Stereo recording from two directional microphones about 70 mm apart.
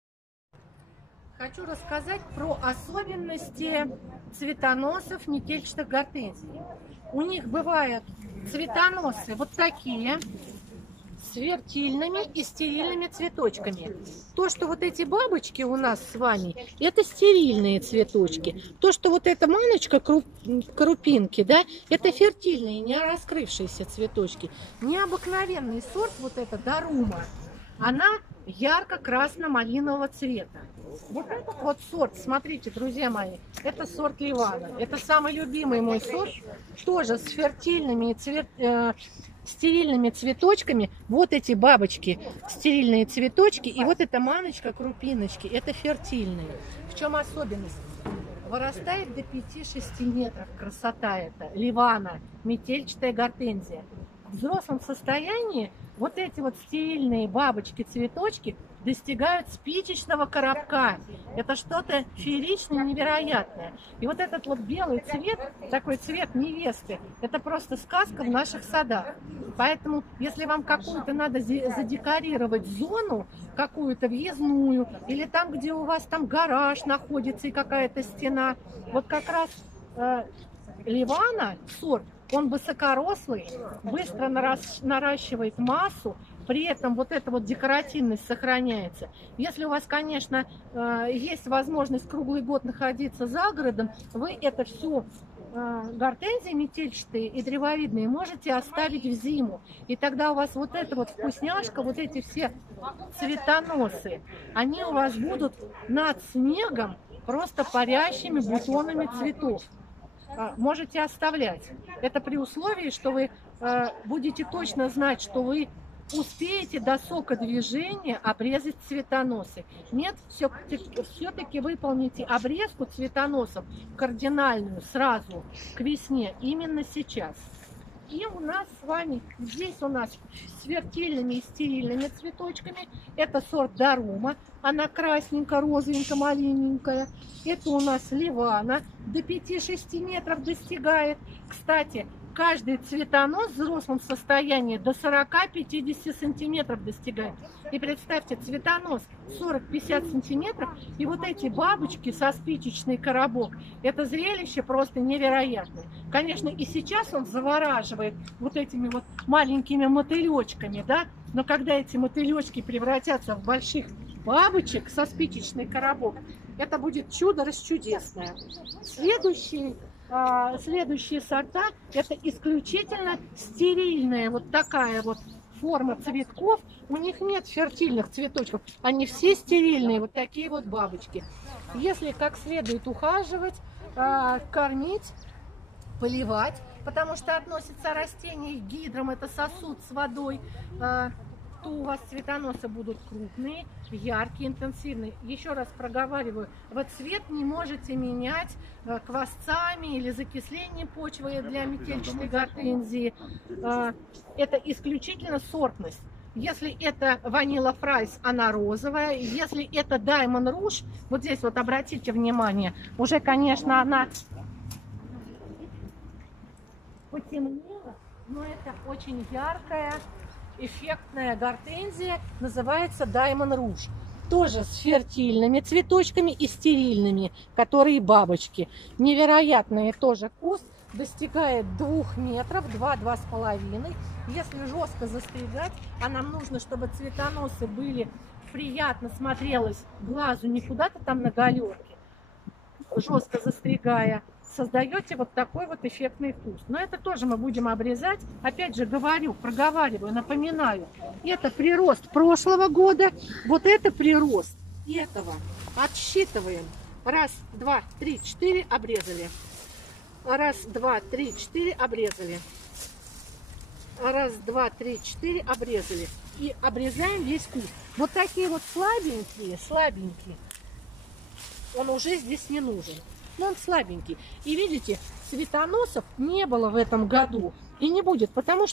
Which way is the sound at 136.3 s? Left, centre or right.
Right.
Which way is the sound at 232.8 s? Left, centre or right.
Right.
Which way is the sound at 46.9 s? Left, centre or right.
Right.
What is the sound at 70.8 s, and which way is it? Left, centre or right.
A woman's voice, centre.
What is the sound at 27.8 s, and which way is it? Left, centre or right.
Speech, right.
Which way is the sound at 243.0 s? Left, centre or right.
Centre.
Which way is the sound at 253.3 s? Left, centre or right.
Centre.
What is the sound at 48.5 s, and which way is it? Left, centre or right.
Speech, right.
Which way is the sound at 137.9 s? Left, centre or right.
Right.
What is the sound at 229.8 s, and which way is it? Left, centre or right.
Speech, right.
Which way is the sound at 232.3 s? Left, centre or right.
Right.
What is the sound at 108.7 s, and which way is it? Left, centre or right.
Speech, right.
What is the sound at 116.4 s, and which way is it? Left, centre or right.
Speech, right.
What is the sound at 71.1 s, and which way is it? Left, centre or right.
A woman's voice, right.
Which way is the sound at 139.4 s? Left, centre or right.
Right.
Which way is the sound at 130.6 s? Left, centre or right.
Right.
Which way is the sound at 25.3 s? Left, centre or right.
Right.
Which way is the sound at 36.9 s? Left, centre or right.
Right.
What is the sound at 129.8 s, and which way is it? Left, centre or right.
Speech, centre.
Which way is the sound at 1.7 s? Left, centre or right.
Right.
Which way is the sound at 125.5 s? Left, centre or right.
Right.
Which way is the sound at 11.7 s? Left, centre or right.
Right.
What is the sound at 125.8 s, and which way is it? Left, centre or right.
Speech, right.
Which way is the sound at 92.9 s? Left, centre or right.
Right.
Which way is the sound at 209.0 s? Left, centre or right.
Right.